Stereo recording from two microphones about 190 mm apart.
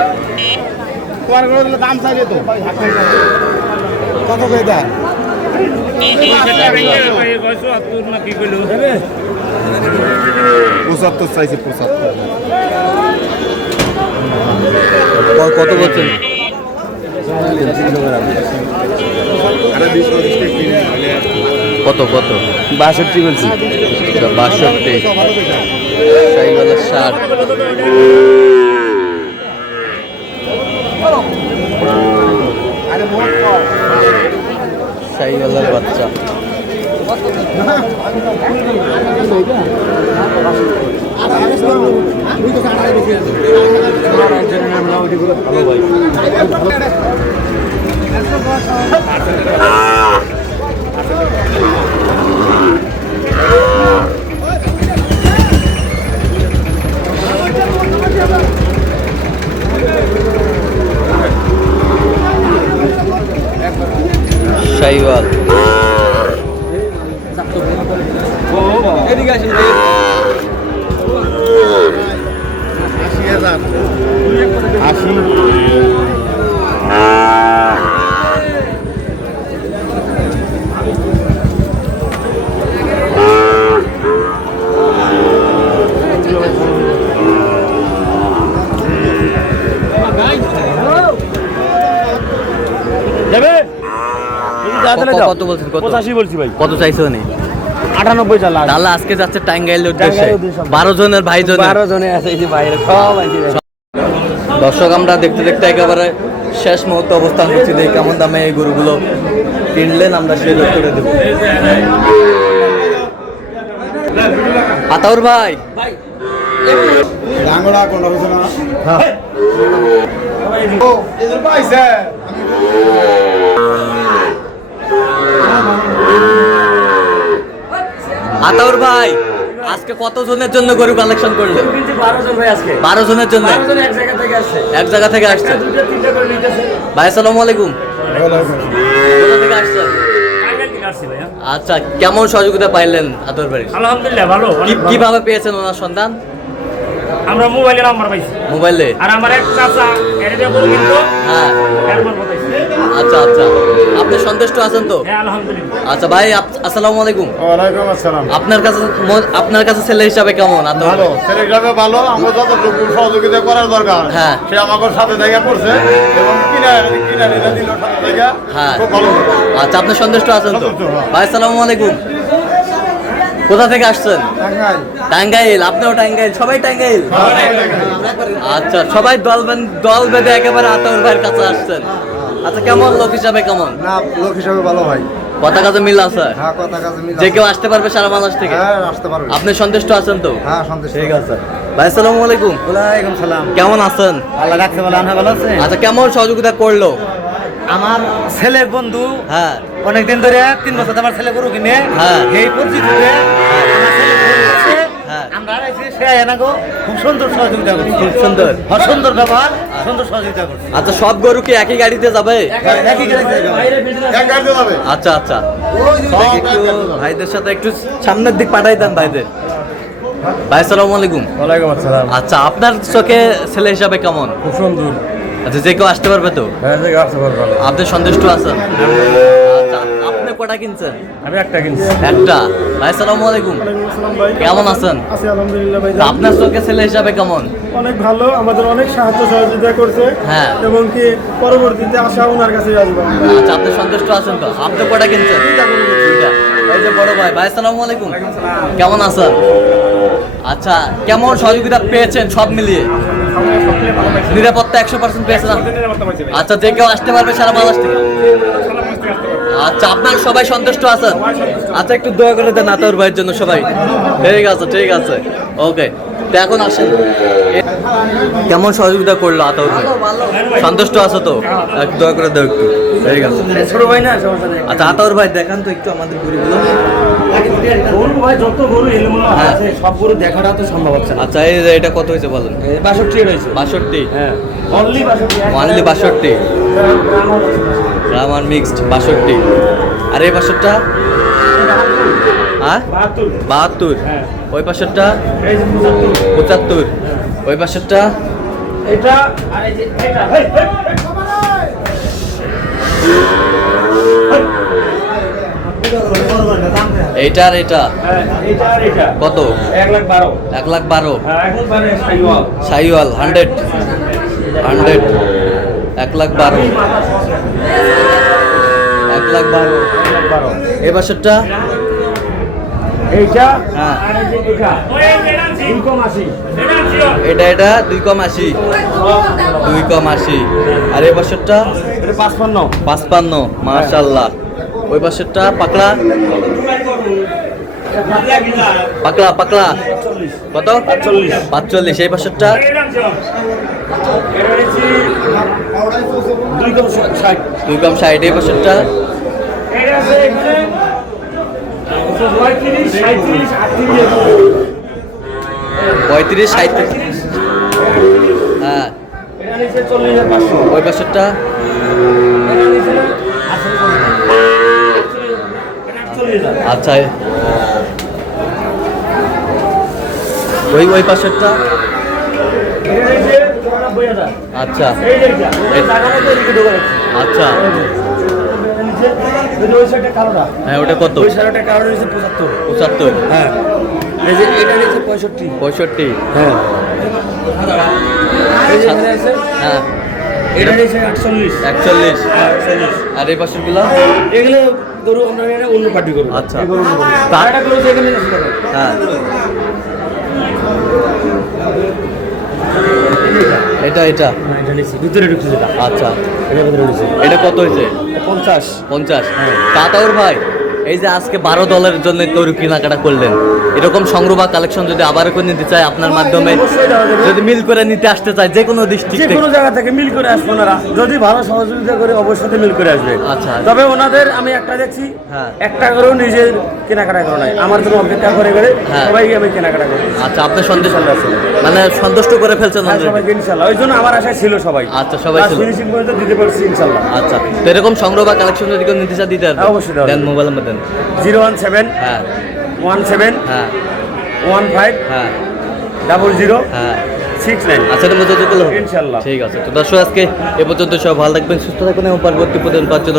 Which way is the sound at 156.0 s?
Centre (ahead or behind).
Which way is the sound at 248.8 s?
Centre (ahead or behind).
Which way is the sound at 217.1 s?
10° right (ahead or behind).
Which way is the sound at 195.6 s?
5° left (ahead or behind).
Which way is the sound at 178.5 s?
5° right (ahead or behind).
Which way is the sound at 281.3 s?
5° right (ahead or behind).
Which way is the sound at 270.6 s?
5° right (ahead or behind).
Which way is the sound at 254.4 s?
Centre (ahead or behind).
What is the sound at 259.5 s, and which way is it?
A man's voice, centre (ahead or behind).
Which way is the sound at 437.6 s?
5° right (ahead or behind).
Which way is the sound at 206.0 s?
15° right (ahead or behind).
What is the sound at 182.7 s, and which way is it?
A man's voice, centre (ahead or behind).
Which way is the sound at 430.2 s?
5° right (ahead or behind).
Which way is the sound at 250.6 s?
Centre (ahead or behind).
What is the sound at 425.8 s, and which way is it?
A man's voice, 10° right (ahead or behind).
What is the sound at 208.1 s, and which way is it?
A man's voice, 10° left (ahead or behind).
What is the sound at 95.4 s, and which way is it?
Speech, 5° right (ahead or behind).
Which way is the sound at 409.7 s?
5° right (ahead or behind).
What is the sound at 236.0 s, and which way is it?
A man's voice, 5° left (ahead or behind).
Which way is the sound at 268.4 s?
15° right (ahead or behind).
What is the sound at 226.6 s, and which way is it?
Speech, 15° right (ahead or behind).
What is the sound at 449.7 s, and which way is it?
A man's voice, 5° left (ahead or behind).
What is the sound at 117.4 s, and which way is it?
A man's voice, 40° left (ahead or behind).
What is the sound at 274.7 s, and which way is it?
A man's voice, 10° right (ahead or behind).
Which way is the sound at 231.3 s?
15° right (ahead or behind).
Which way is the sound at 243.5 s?
5° right (ahead or behind).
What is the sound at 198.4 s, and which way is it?
A man's voice, 10° right (ahead or behind).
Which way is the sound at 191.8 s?
15° right (ahead or behind).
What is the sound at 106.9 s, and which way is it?
Speech, 15° right (ahead or behind).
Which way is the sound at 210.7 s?
10° left (ahead or behind).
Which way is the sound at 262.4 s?
10° right (ahead or behind).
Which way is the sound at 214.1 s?
10° right (ahead or behind).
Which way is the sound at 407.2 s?
Centre (ahead or behind).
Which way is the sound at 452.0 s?
10° right (ahead or behind).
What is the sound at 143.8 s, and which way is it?
A man's voice, 5° right (ahead or behind).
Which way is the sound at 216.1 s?
30° right (ahead or behind).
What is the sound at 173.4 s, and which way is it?
A man's voice, centre (ahead or behind).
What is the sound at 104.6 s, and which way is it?
Speech, 5° right (ahead or behind).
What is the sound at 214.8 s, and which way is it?
A man's voice, centre (ahead or behind).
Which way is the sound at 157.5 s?
10° right (ahead or behind).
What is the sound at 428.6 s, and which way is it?
A man's voice, 5° right (ahead or behind).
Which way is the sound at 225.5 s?
Centre (ahead or behind).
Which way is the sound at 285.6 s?
Centre (ahead or behind).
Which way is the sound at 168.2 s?
5° right (ahead or behind).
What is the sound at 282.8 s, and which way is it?
A man's voice, 55° right (ahead or behind).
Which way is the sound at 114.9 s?
Centre (ahead or behind).